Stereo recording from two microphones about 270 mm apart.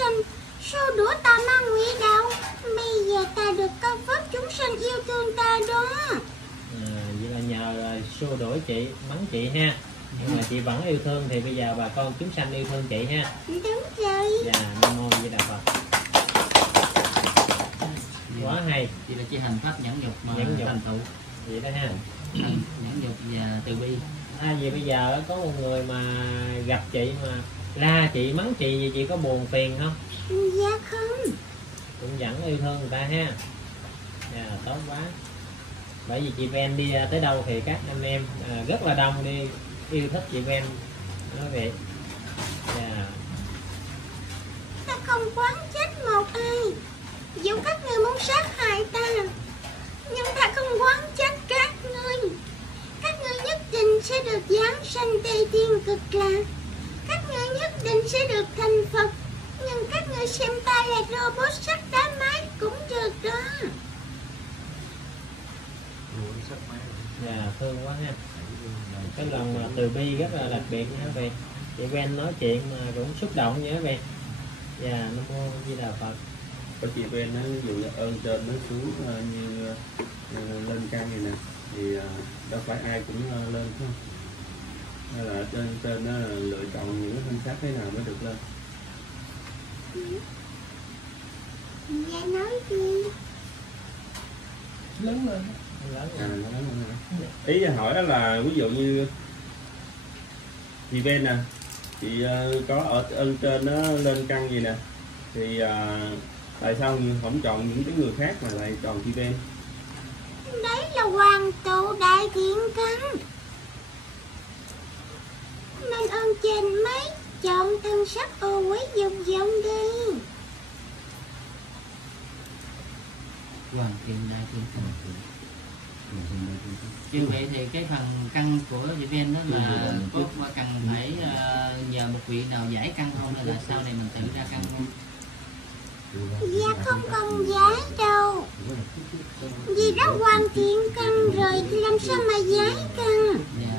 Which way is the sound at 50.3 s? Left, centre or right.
Centre.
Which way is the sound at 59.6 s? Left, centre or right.
Centre.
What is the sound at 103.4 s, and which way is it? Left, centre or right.
Speech, left.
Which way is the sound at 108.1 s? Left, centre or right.
Left.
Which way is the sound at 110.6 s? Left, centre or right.
Centre.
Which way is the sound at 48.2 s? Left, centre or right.
Centre.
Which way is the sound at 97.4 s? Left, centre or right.
Left.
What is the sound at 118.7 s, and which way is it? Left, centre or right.
Speech, centre.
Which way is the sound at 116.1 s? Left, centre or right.
Centre.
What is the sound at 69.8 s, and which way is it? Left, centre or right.
Speech, left.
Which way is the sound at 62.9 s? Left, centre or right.
Centre.